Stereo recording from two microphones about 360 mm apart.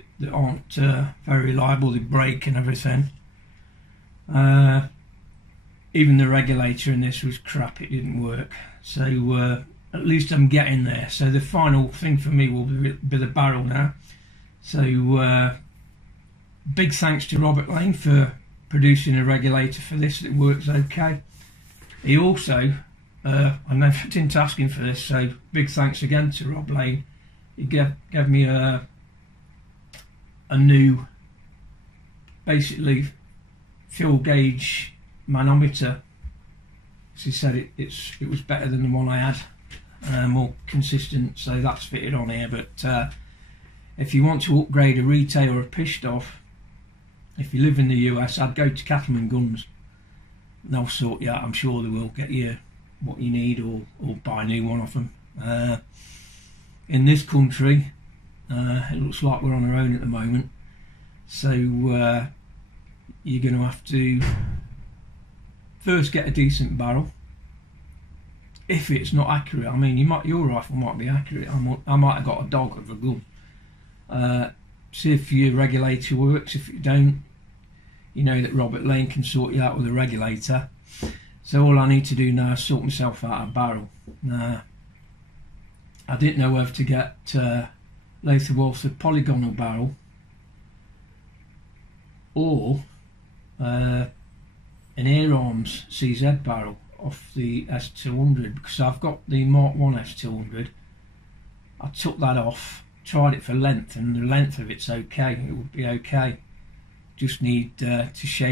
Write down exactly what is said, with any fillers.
that aren't uh, very reliable, they break and everything. Uh, even the regulator in this was crap, it didn't work. So uh, at least I'm getting there. So the final thing for me will be, be the barrel now. So uh, big thanks to Robert Lane for producing a regulator for this that works okay. He also, uh, I never didn't ask him for this, so big thanks again to Rob Lane. He gave, gave me a, a new, basically, fuel gauge manometer. As he said, it, it's, it was better than the one I had, uh, more consistent, so that's fitted on here. But uh, if you want to upgrade a retail or a Pistoff, if you live in the U S, I'd go to Cattleman Guns. They'll sort you out. I'm sure they will get you what you need, or, or buy a new one off them. Uh, in this country, uh, it looks like we're on our own at the moment, so uh, you're going to have to first get a decent barrel. If it's not accurate, I mean, you might, your rifle might be accurate. I might, I might have got a dog of a gun. Uh, see if your regulator works. If it don't, you know that Robert Lane can sort you out with a regulator. So all I need to do now is sort myself out a barrel. Now, I didn't know whether to get uh, Lothar Walther polygonal barrel or uh, an Air Arms C Z barrel off the S two hundred, because I've got the Mark one S two hundred. I took that off, tried it for length, and the length of it's okay. It would be okay. Just need uh, to shape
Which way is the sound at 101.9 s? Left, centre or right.
Centre.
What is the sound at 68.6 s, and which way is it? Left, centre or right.
Speech, centre.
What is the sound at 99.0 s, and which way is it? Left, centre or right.
Speech, centre.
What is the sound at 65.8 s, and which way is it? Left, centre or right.
Speech, centre.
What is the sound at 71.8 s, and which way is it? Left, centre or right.
Speech, centre.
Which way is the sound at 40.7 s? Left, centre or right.
Centre.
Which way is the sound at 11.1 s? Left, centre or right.
Centre.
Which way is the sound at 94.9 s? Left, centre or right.
Centre.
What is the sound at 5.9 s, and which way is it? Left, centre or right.
Speech, centre.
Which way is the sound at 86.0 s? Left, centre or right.
Centre.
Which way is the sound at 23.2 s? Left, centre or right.
Left.